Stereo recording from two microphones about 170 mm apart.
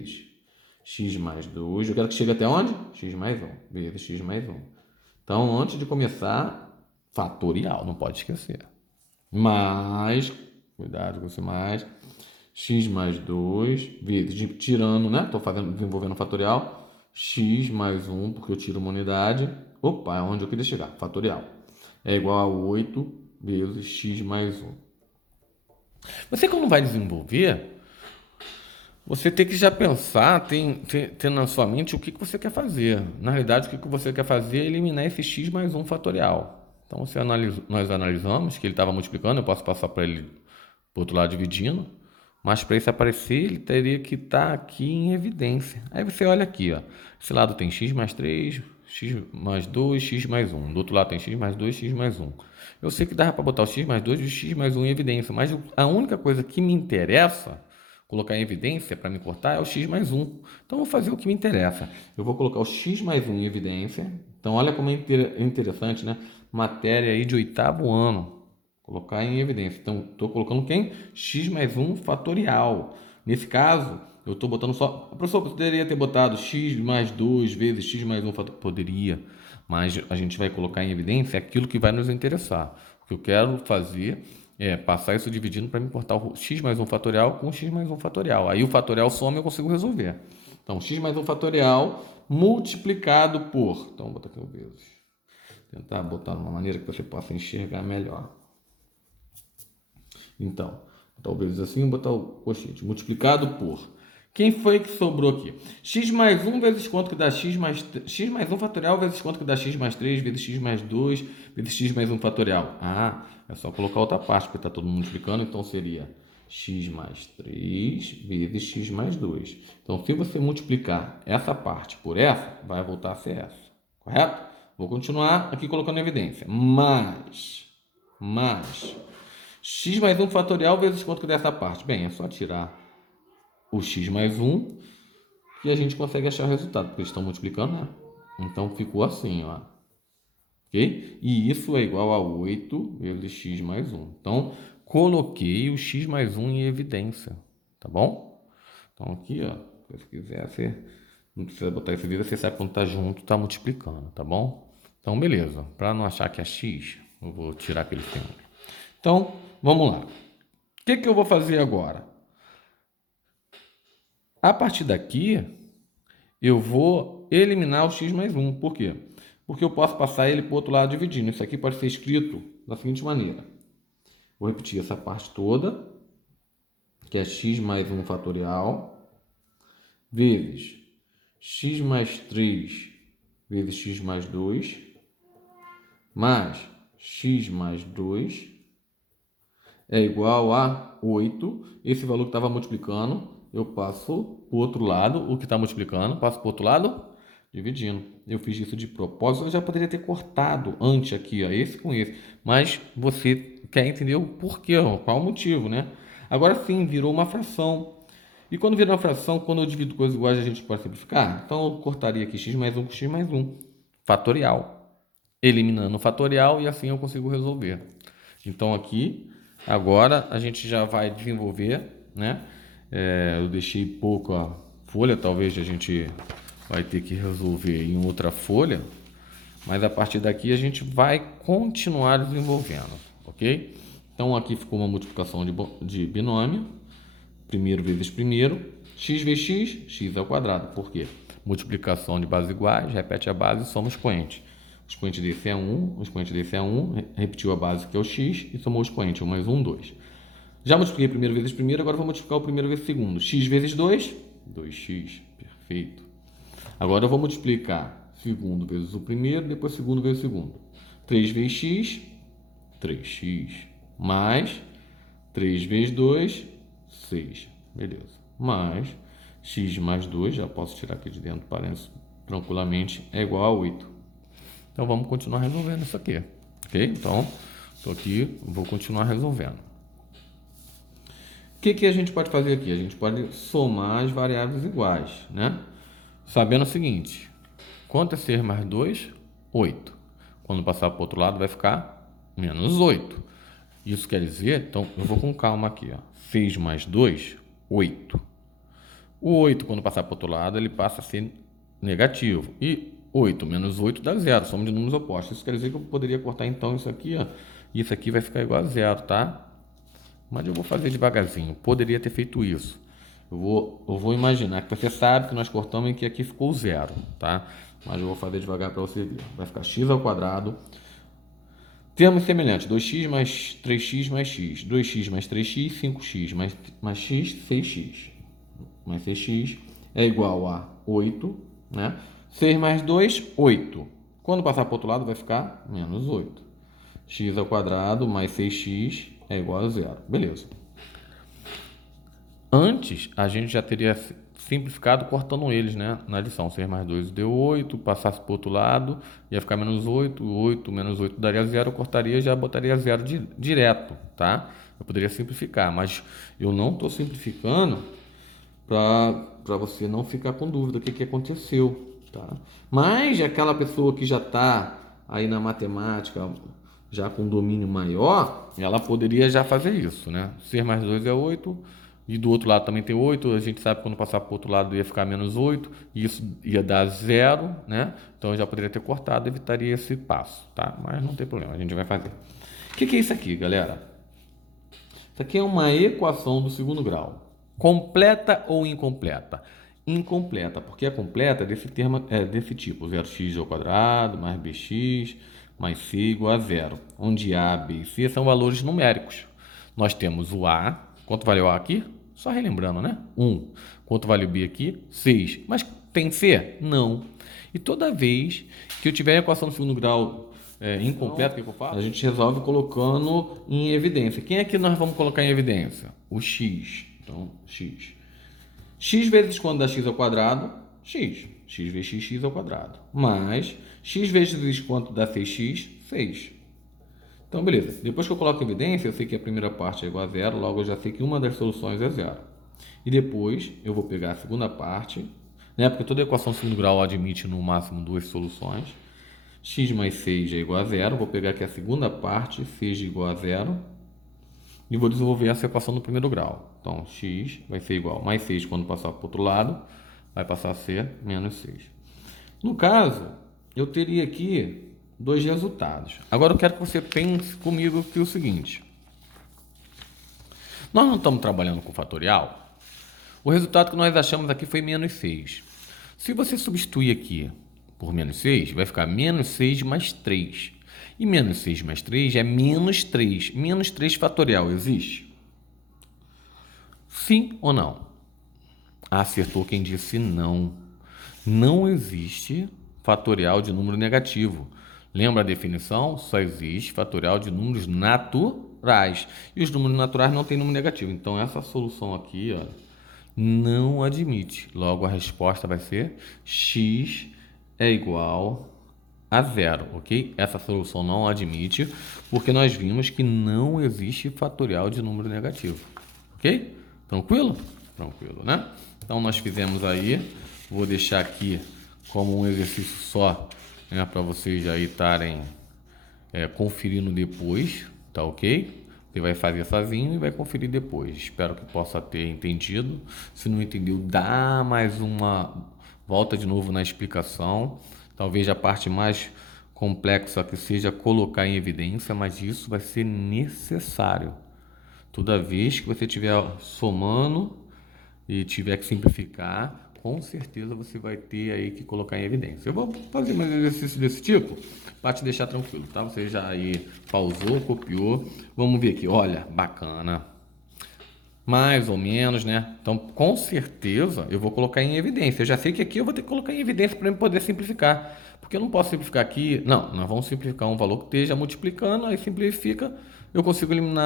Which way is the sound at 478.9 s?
65° left (ahead or behind).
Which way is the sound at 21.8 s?
25° left (ahead or behind).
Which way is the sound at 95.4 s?
45° left (ahead or behind).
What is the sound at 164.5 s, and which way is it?
Speech, 50° left (ahead or behind).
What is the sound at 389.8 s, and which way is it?
Speech, 45° left (ahead or behind).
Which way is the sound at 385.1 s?
30° left (ahead or behind).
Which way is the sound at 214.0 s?
60° left (ahead or behind).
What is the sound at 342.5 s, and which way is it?
Speech, 50° left (ahead or behind).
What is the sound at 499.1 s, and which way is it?
Speech, 65° left (ahead or behind).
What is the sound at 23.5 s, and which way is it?
Speech, 25° left (ahead or behind).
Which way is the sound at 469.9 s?
60° left (ahead or behind).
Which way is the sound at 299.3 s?
55° left (ahead or behind).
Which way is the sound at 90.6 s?
30° left (ahead or behind).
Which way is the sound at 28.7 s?
40° left (ahead or behind).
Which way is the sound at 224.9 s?
50° left (ahead or behind).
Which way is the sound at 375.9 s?
50° left (ahead or behind).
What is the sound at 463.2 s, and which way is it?
A man's voice, 60° left (ahead or behind).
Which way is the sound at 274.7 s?
55° left (ahead or behind).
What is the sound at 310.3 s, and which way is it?
Speech, 55° left (ahead or behind).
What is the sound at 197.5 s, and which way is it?
Speech, 35° left (ahead or behind).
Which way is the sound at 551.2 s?
60° left (ahead or behind).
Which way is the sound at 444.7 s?
40° left (ahead or behind).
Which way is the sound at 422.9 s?
40° left (ahead or behind).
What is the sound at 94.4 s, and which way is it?
Speech, 30° left (ahead or behind).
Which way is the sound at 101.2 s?
25° left (ahead or behind).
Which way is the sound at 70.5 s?
45° left (ahead or behind).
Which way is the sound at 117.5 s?
30° left (ahead or behind).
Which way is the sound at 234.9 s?
40° left (ahead or behind).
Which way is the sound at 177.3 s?
25° left (ahead or behind).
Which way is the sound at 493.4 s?
65° left (ahead or behind).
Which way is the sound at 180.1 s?
30° left (ahead or behind).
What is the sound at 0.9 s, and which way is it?
Speech, 25° left (ahead or behind).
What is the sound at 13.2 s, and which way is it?
Speech, 20° left (ahead or behind).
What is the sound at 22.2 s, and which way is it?
Speech, 20° left (ahead or behind).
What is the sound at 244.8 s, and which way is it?
Speech, 40° left (ahead or behind).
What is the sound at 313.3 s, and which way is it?
Speech, 30° left (ahead or behind).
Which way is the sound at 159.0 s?
40° left (ahead or behind).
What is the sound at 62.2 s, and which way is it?
Speech, 25° left (ahead or behind).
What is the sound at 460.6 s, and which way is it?
A man's voice, 60° left (ahead or behind).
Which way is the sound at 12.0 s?
30° left (ahead or behind).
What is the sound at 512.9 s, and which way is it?
Speech, 65° left (ahead or behind).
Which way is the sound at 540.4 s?
65° left (ahead or behind).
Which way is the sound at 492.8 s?
60° left (ahead or behind).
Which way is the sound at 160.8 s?
55° left (ahead or behind).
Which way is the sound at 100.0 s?
35° left (ahead or behind).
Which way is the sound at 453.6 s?
40° left (ahead or behind).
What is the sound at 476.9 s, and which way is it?
Speech, 65° left (ahead or behind).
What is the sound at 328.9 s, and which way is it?
Speech, 30° left (ahead or behind).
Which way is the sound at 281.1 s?
40° left (ahead or behind).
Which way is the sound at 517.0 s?
60° left (ahead or behind).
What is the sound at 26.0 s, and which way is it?
Speech, 45° left (ahead or behind).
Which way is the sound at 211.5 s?
35° left (ahead or behind).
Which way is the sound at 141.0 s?
40° left (ahead or behind).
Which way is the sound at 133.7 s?
35° left (ahead or behind).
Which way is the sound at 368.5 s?
40° left (ahead or behind).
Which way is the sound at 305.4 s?
40° left (ahead or behind).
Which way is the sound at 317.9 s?
35° left (ahead or behind).